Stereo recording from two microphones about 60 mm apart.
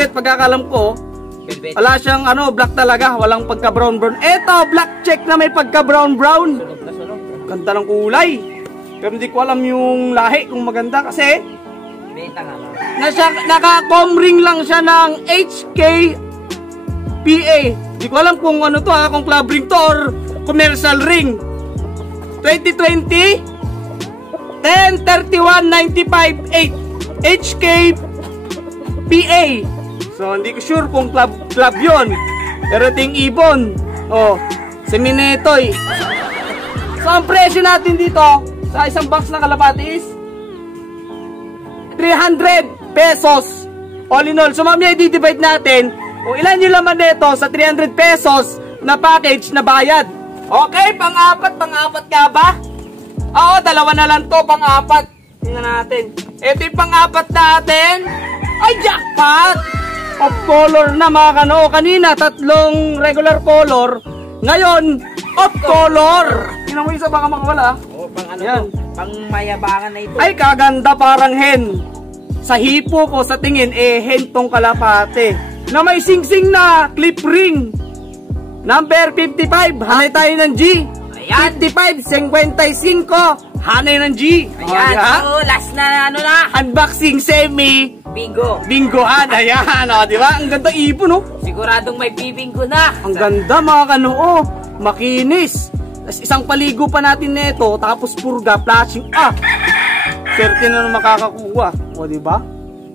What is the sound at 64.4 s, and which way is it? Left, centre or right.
Speech, right.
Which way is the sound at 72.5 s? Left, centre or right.
Right.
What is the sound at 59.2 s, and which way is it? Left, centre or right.
A man's voice, right.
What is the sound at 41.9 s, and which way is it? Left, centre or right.
A man's voice, right.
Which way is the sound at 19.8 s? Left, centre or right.
Centre.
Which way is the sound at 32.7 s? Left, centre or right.
Centre.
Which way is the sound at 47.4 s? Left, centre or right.
Right.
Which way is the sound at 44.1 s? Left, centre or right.
Centre.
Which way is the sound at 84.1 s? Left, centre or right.
Centre.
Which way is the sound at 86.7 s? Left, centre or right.
Right.